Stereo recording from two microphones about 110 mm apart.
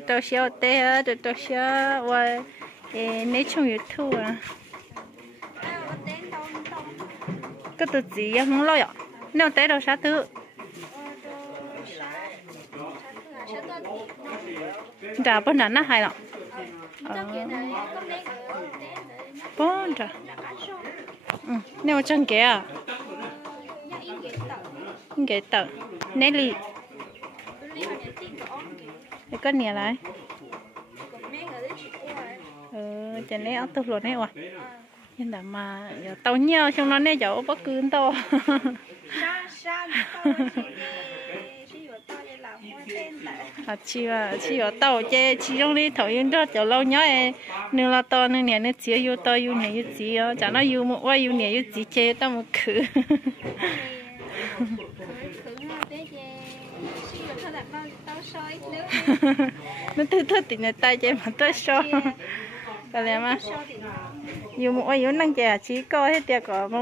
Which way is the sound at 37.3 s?
Centre (ahead or behind).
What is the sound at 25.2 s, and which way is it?
A woman's voice, 5° left (ahead or behind).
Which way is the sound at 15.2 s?
20° left (ahead or behind).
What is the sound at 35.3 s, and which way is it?
A woman's voice, 25° left (ahead or behind).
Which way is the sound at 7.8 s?
15° left (ahead or behind).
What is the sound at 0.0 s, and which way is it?
Speech, 25° left (ahead or behind).